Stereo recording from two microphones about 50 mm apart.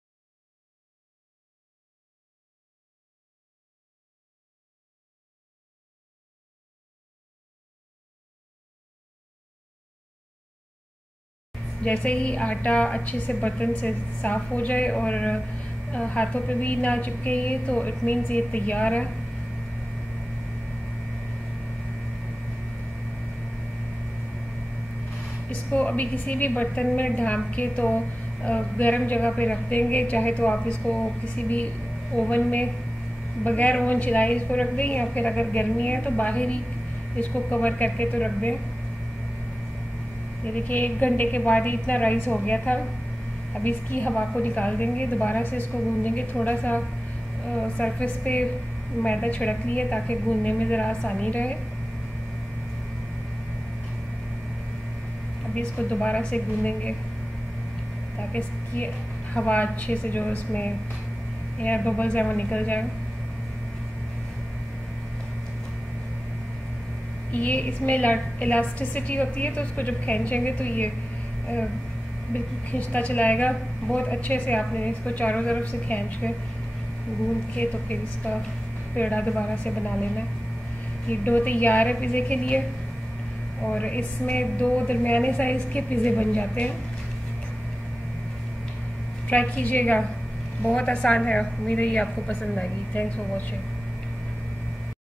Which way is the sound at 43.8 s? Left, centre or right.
Left.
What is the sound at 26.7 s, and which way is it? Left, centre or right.
A woman's voice, left.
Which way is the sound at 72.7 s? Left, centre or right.
Left.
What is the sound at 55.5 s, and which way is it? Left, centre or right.
A woman's voice, left.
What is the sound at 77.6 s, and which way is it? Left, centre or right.
A woman's voice, left.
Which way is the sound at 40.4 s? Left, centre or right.
Left.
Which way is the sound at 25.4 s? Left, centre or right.
Left.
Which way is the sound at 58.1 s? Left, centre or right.
Left.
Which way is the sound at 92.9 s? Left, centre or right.
Left.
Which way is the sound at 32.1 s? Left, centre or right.
Left.